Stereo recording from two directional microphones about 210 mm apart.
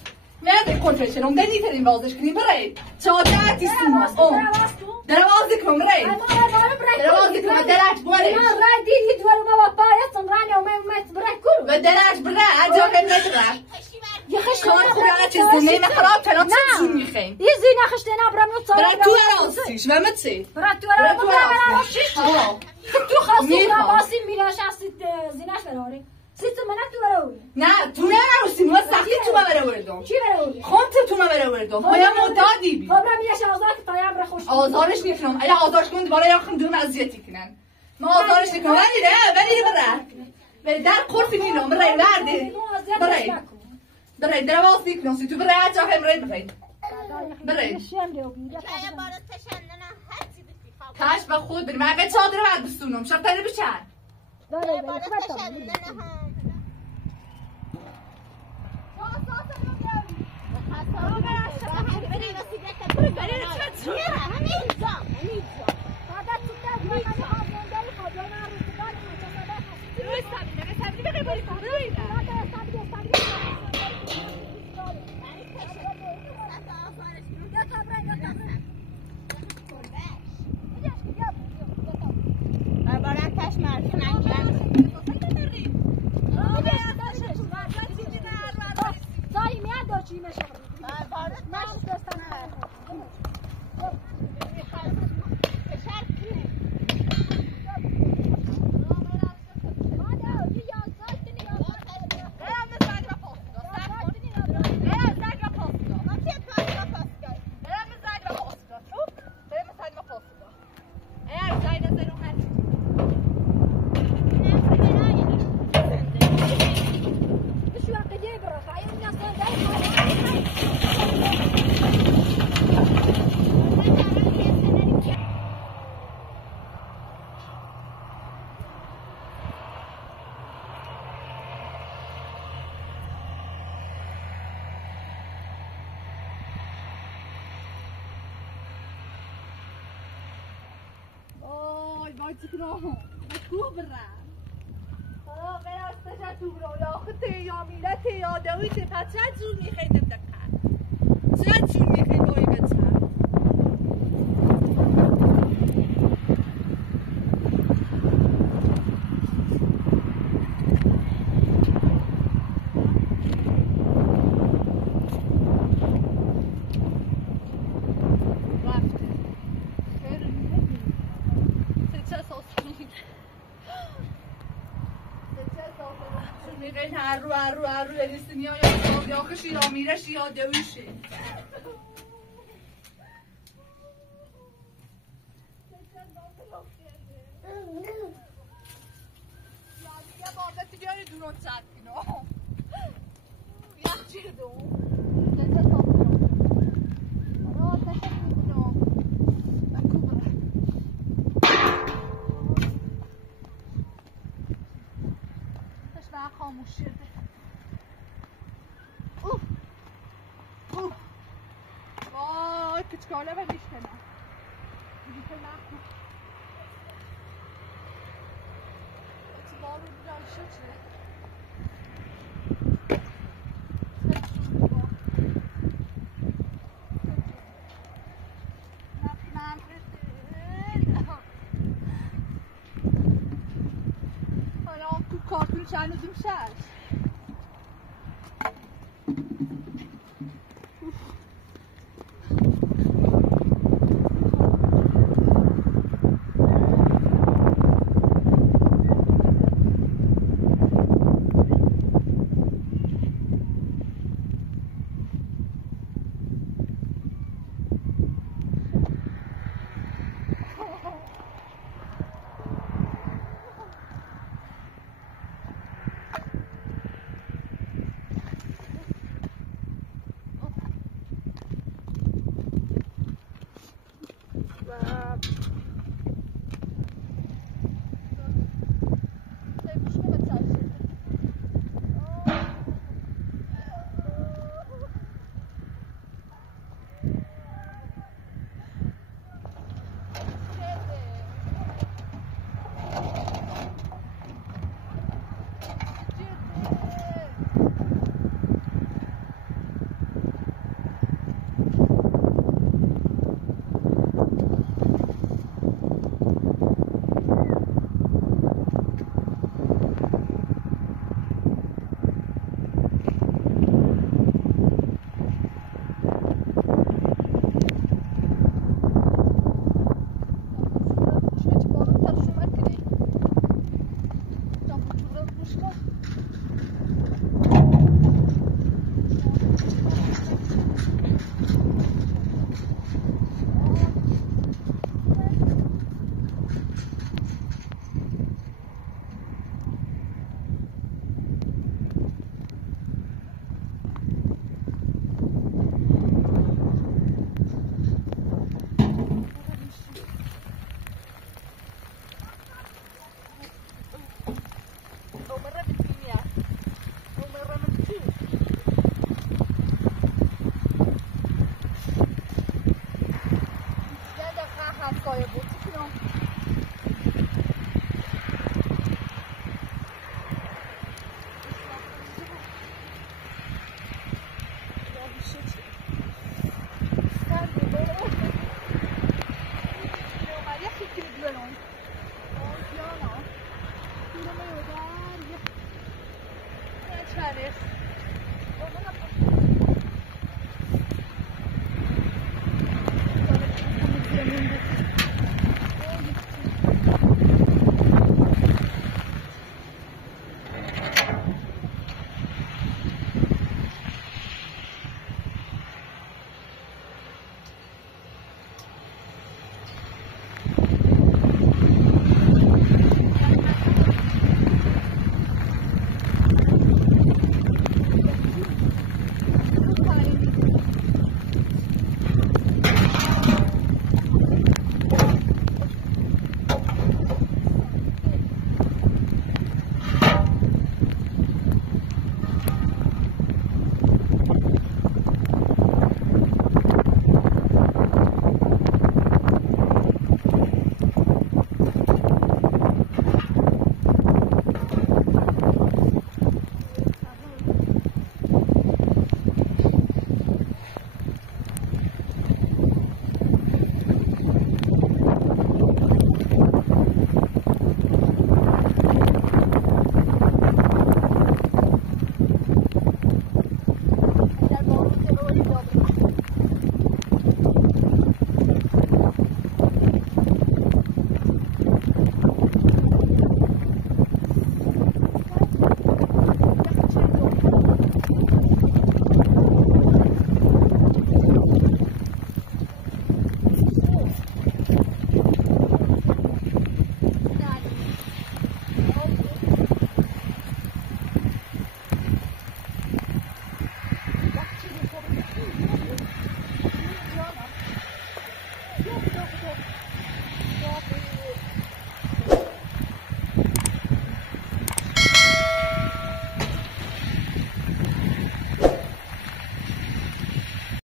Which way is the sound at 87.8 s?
10° left (ahead or behind).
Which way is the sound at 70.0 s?
10° right (ahead or behind).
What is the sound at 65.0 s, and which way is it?
Whip, 55° right (ahead or behind).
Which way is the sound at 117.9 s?
15° right (ahead or behind).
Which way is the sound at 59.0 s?
20° left (ahead or behind).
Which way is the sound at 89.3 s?
5° right (ahead or behind).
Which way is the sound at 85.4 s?
10° right (ahead or behind).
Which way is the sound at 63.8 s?
Centre (ahead or behind).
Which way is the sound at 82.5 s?
10° right (ahead or behind).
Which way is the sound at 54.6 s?
20° right (ahead or behind).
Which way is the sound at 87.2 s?
Centre (ahead or behind).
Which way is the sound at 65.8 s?
60° right (ahead or behind).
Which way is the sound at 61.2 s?
10° left (ahead or behind).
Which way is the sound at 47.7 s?
25° right (ahead or behind).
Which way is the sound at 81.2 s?
10° right (ahead or behind).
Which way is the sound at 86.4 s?
10° left (ahead or behind).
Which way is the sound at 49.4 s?
5° right (ahead or behind).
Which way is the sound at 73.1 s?
20° right (ahead or behind).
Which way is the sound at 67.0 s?
55° right (ahead or behind).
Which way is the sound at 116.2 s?
15° right (ahead or behind).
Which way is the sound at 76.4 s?
50° left (ahead or behind).